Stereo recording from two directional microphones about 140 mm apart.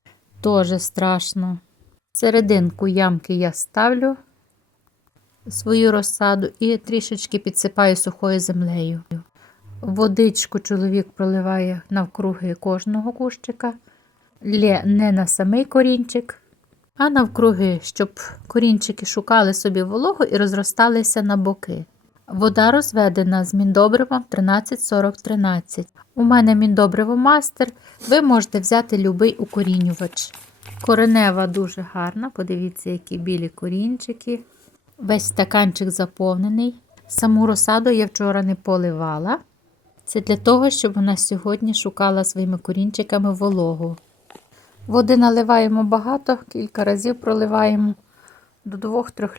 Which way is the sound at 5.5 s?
30° left (ahead or behind).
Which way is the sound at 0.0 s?
25° left (ahead or behind).